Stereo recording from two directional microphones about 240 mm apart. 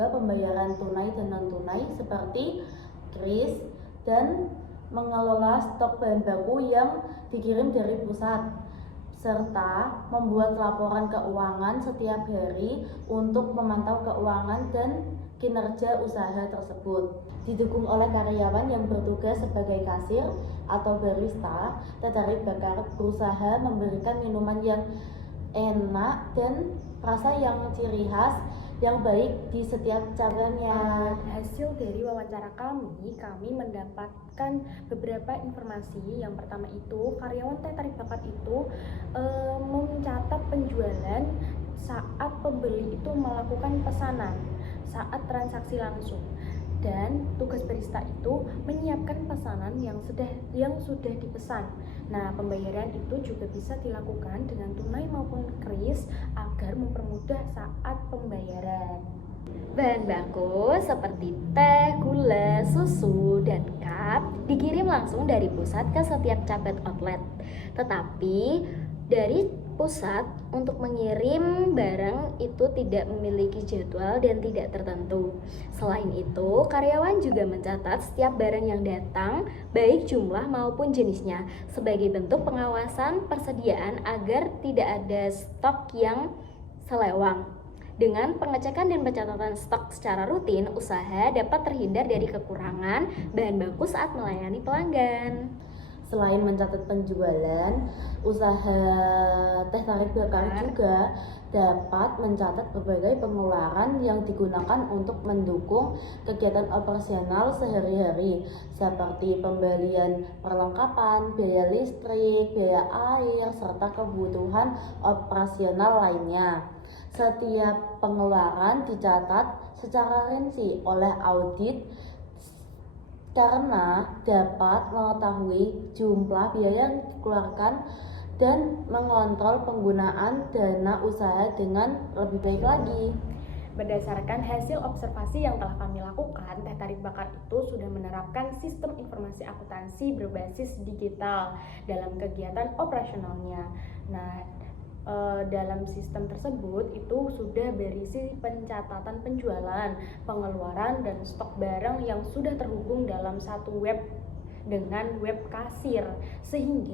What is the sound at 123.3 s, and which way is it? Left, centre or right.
A woman's voice, centre.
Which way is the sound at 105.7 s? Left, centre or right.
Right.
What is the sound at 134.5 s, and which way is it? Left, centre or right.
A woman's voice, centre.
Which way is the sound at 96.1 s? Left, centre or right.
Centre.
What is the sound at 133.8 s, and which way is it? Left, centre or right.
A woman's voice, centre.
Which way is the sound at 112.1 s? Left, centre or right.
Centre.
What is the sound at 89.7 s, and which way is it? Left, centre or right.
A woman's voice, centre.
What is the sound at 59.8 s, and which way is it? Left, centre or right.
A woman's voice, centre.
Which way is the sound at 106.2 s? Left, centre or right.
Centre.